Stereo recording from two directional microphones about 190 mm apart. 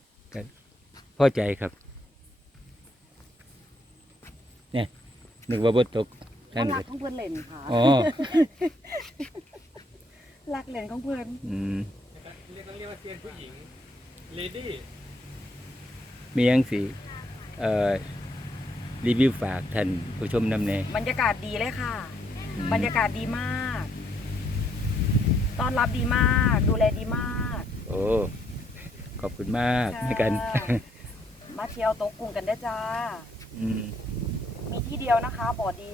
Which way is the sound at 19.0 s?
5° right (ahead or behind).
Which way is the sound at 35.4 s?
5° left (ahead or behind).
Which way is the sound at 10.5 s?
Centre (ahead or behind).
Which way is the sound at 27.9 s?
10° right (ahead or behind).